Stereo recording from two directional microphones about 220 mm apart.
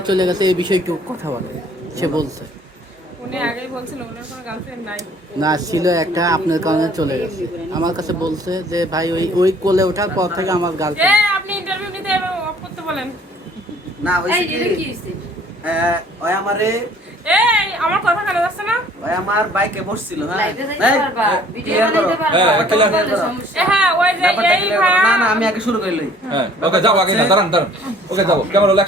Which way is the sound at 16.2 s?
10° right (ahead or behind).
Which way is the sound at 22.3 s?
20° right (ahead or behind).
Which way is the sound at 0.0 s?
20° right (ahead or behind).